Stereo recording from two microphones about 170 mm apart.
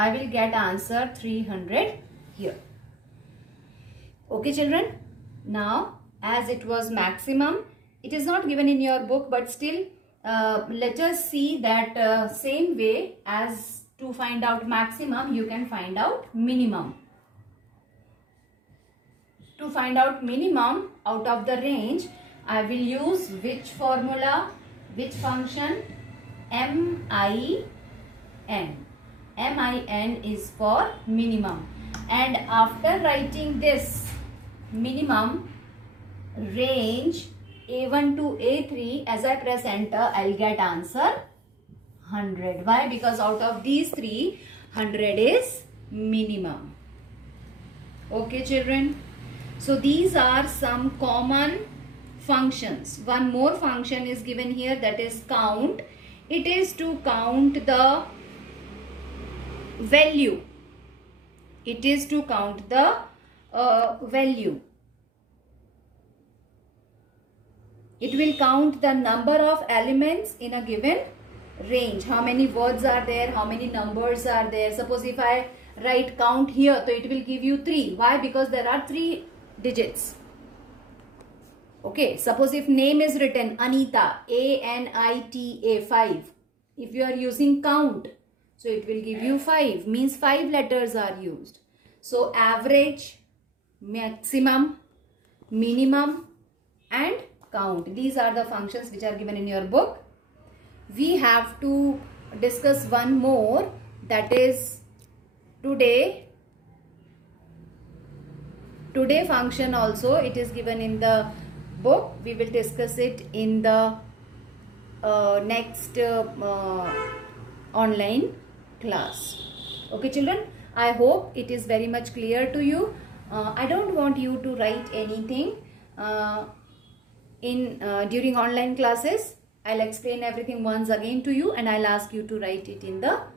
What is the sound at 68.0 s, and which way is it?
A woman's voice, 45° right (ahead or behind).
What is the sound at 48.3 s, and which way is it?
A woman's voice, 45° right (ahead or behind).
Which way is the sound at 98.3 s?
50° right (ahead or behind).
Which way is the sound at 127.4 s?
45° right (ahead or behind).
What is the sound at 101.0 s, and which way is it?
A woman's voice, 55° right (ahead or behind).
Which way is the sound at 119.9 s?
40° right (ahead or behind).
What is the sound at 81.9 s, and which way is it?
A woman's voice, 55° right (ahead or behind).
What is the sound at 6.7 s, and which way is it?
A woman's voice, 50° right (ahead or behind).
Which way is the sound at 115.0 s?
50° right (ahead or behind).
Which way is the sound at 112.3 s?
45° right (ahead or behind).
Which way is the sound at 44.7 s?
50° right (ahead or behind).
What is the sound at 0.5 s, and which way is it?
A woman's voice, 40° right (ahead or behind).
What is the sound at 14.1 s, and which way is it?
A woman's voice, 40° right (ahead or behind).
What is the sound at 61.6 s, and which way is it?
A woman's voice, 45° right (ahead or behind).